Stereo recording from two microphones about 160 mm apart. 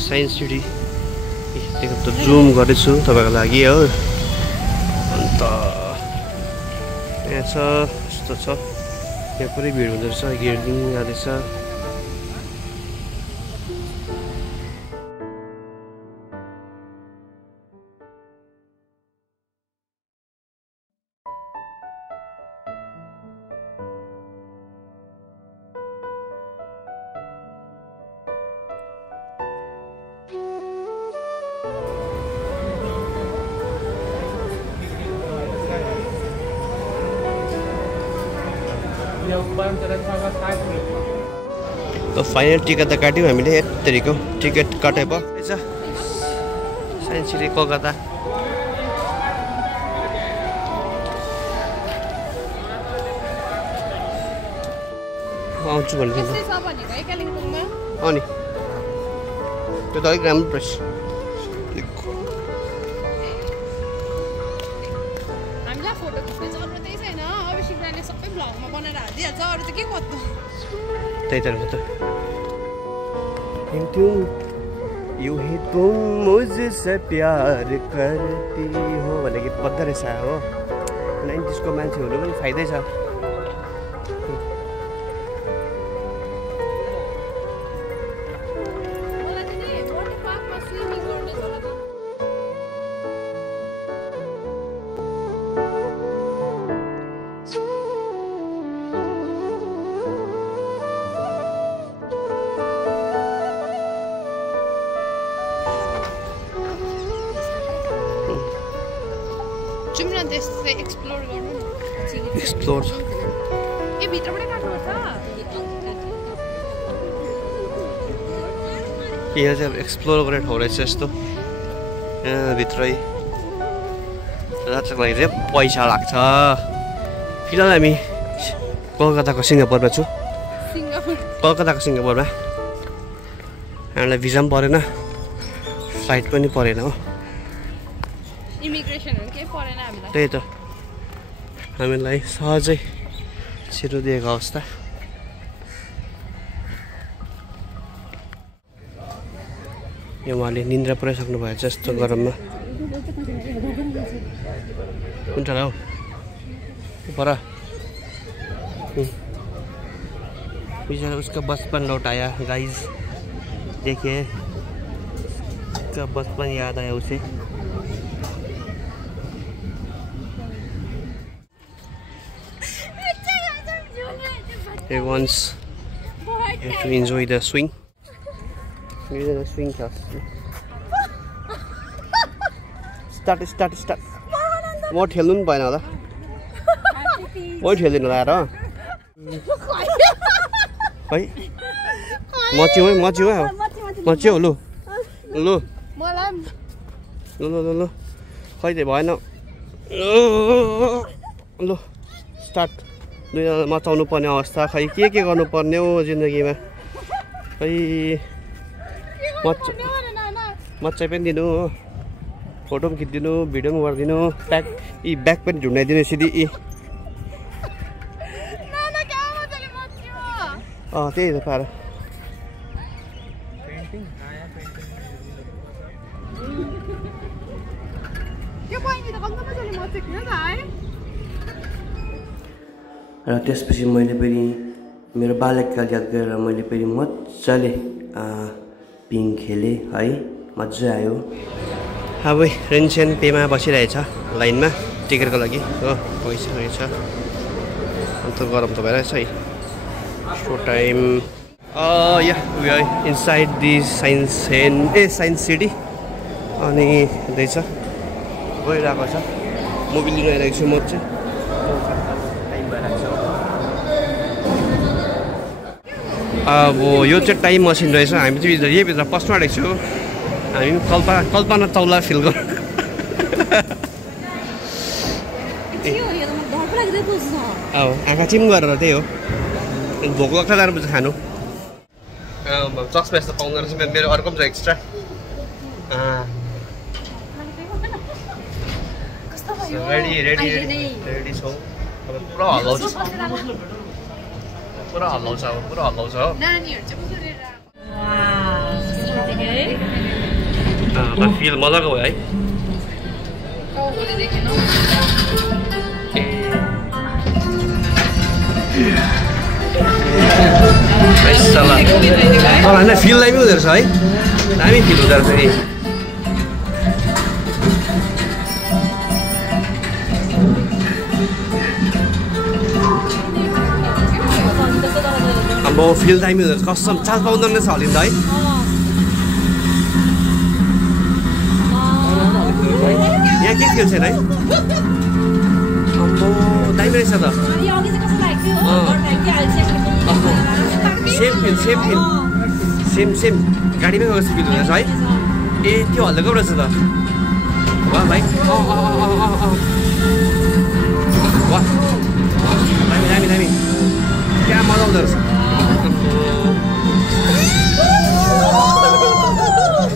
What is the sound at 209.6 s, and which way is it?
Vehicle, 35° left (ahead or behind).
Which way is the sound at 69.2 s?
65° right (ahead or behind).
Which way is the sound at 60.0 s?
5° right (ahead or behind).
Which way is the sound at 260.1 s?
70° right (ahead or behind).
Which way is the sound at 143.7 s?
10° left (ahead or behind).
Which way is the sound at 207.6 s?
10° left (ahead or behind).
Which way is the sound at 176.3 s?
40° left (ahead or behind).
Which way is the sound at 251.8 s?
10° right (ahead or behind).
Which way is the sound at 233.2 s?
15° left (ahead or behind).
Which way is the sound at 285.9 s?
20° left (ahead or behind).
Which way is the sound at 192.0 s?
75° right (ahead or behind).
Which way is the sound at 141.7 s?
10° left (ahead or behind).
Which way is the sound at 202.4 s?
10° left (ahead or behind).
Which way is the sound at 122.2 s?
5° left (ahead or behind).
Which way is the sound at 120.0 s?
5° left (ahead or behind).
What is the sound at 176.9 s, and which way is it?
Speech, centre (ahead or behind).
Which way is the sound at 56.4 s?
90° right.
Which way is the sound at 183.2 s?
10° right (ahead or behind).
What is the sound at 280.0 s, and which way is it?
Speech, 50° right (ahead or behind).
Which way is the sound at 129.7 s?
20° right (ahead or behind).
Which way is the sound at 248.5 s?
10° left (ahead or behind).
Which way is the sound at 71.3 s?
Centre (ahead or behind).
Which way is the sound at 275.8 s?
75° right (ahead or behind).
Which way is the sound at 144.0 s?
5° left (ahead or behind).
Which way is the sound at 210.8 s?
Centre (ahead or behind).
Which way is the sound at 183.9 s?
20° right (ahead or behind).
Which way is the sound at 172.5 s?
60° right (ahead or behind).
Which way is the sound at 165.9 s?
10° left (ahead or behind).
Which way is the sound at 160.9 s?
15° left (ahead or behind).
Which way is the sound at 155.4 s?
10° right (ahead or behind).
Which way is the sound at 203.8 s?
10° right (ahead or behind).